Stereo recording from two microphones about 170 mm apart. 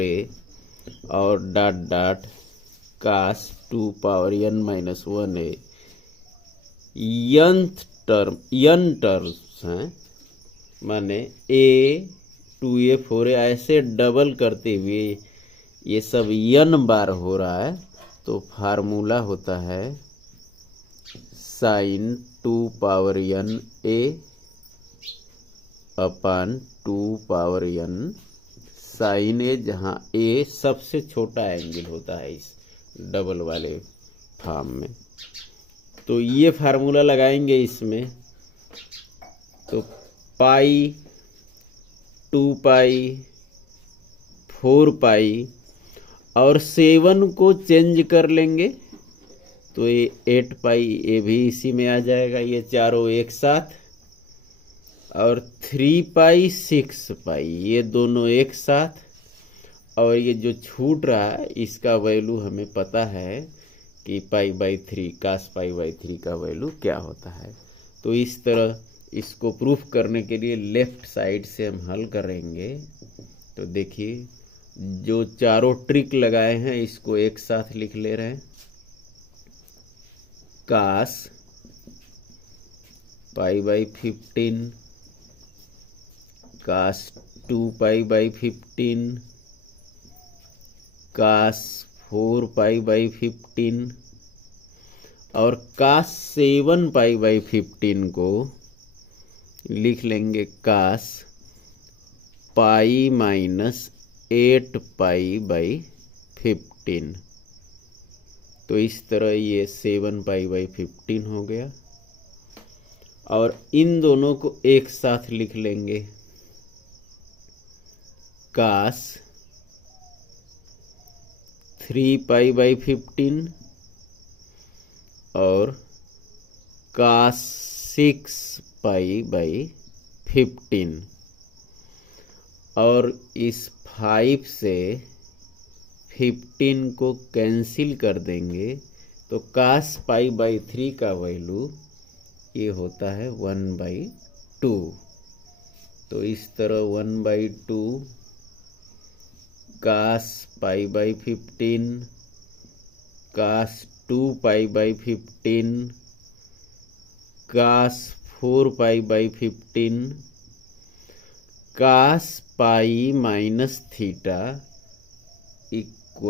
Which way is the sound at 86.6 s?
65° left (ahead or behind).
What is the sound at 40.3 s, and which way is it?
Speech, 65° left (ahead or behind).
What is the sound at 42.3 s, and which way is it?
Speech, 65° left (ahead or behind).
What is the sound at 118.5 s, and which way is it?
Speech, 50° left (ahead or behind).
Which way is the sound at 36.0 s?
50° left (ahead or behind).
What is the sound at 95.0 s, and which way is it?
Speech, 55° left (ahead or behind).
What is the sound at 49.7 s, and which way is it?
Speech, 50° left (ahead or behind).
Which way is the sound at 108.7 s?
55° left (ahead or behind).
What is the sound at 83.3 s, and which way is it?
Speech, 65° left (ahead or behind).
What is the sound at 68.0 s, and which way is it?
Speech, 45° left (ahead or behind).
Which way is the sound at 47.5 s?
50° left (ahead or behind).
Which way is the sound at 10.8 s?
45° left (ahead or behind).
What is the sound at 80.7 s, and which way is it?
Speech, 65° left (ahead or behind).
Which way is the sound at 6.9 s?
40° left (ahead or behind).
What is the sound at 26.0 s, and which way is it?
Speech, 25° left (ahead or behind).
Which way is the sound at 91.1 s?
60° left (ahead or behind).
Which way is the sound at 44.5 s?
60° left (ahead or behind).